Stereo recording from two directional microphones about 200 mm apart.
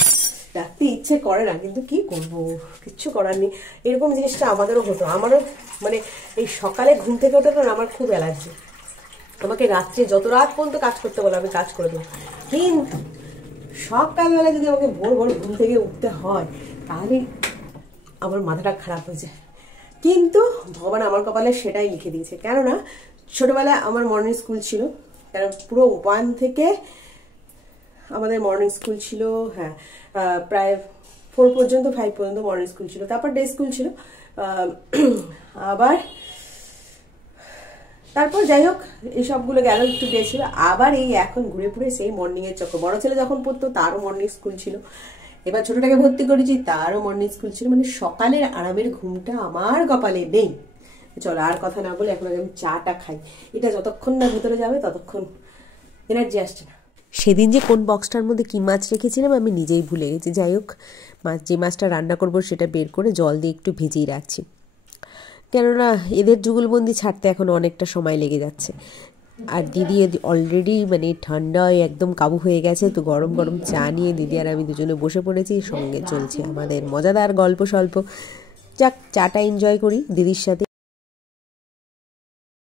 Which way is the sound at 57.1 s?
40° left (ahead or behind).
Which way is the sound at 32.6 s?
10° right (ahead or behind).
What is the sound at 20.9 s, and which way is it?
A woman's voice, 15° right (ahead or behind).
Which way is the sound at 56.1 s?
15° right (ahead or behind).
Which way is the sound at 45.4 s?
20° right (ahead or behind).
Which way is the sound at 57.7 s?
15° left (ahead or behind).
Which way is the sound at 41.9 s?
15° right (ahead or behind).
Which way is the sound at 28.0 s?
15° right (ahead or behind).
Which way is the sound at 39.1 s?
15° right (ahead or behind).